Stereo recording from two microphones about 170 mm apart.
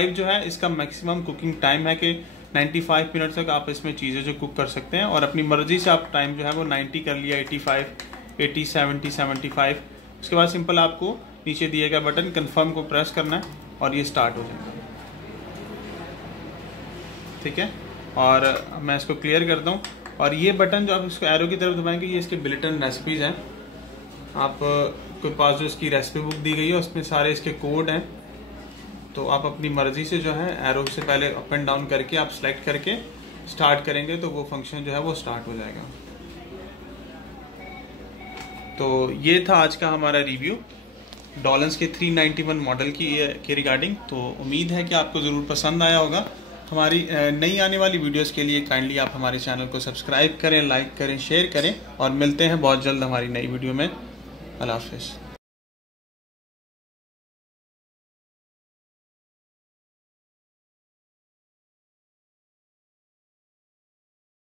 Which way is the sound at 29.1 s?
40° left (ahead or behind).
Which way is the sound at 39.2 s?
70° left (ahead or behind).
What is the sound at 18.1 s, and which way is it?
Speech, 50° left (ahead or behind).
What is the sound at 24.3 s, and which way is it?
Speech, 40° left (ahead or behind).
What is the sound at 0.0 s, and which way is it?
Speech, 40° left (ahead or behind).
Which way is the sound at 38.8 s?
45° left (ahead or behind).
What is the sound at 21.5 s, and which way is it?
Speech, 45° left (ahead or behind).